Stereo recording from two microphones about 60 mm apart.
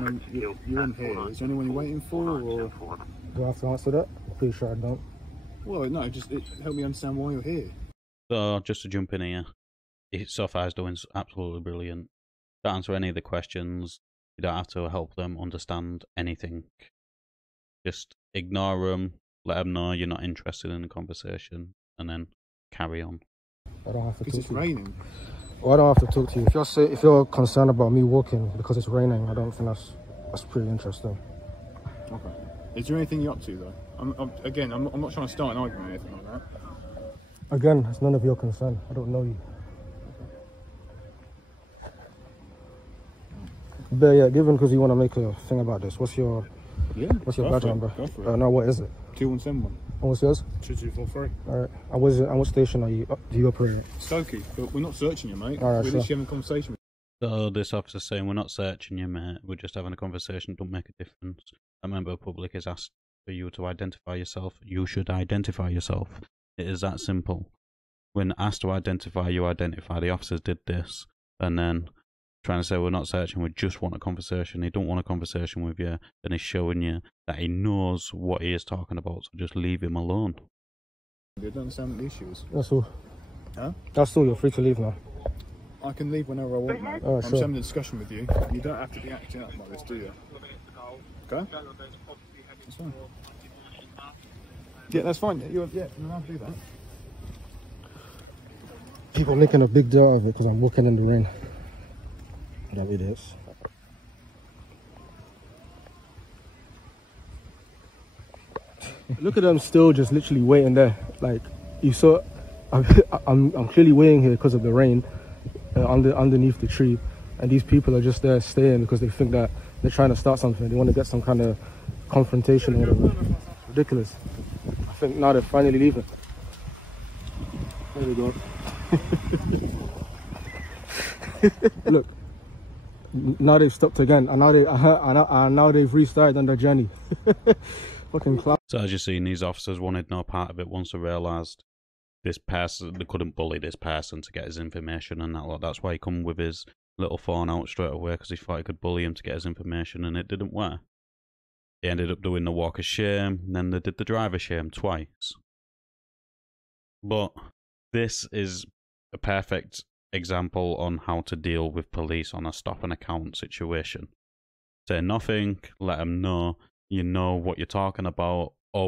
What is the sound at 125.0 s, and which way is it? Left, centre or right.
Speech, right.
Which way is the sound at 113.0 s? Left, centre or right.
Right.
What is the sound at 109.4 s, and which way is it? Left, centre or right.
A man's voice, right.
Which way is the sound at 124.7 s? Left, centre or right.
Centre.